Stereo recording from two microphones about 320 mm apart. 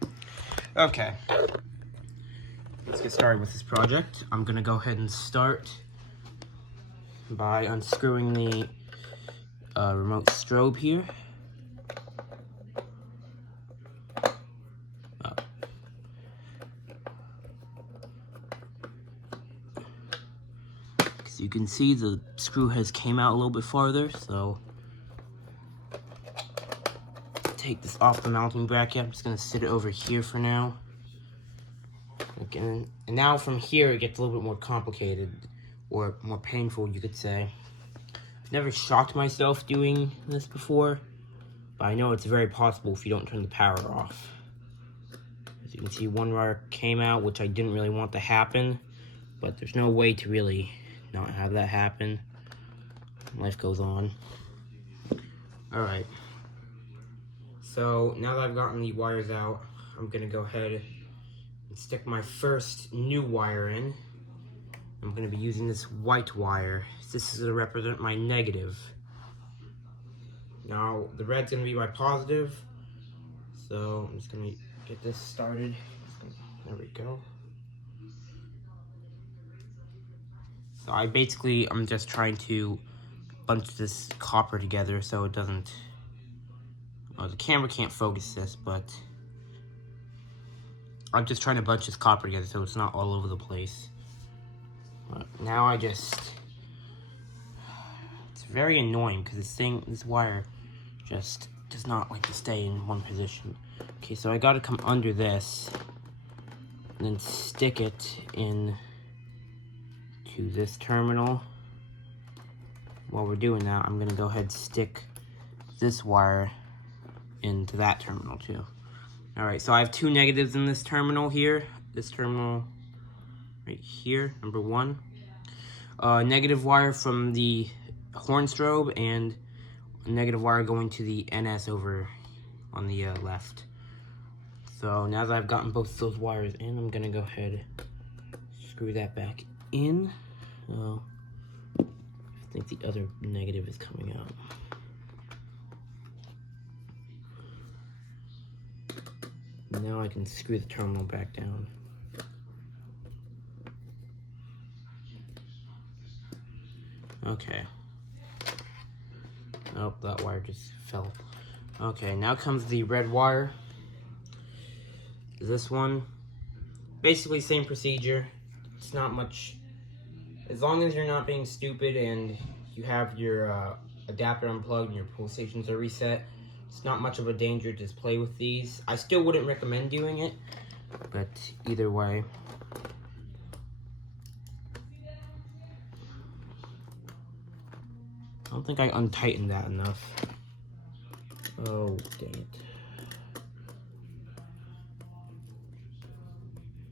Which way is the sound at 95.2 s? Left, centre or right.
Centre.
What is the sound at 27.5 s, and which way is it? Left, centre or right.
Speech, centre.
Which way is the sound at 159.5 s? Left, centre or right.
Centre.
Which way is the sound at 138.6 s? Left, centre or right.
Left.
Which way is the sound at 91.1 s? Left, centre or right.
Centre.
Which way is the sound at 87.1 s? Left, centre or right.
Centre.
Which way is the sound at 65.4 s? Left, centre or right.
Centre.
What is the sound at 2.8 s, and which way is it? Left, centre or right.
Speech, right.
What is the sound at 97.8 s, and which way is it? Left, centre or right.
Speech, centre.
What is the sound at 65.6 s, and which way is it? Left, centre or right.
Speech, centre.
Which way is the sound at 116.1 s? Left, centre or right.
Centre.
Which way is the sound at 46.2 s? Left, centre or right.
Left.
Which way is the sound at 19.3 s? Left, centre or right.
Centre.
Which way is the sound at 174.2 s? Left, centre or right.
Centre.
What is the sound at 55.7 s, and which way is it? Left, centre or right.
Speech, centre.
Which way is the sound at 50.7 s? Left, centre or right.
Left.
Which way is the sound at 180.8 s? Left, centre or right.
Centre.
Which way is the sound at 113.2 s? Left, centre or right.
Centre.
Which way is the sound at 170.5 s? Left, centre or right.
Centre.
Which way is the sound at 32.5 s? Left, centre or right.
Centre.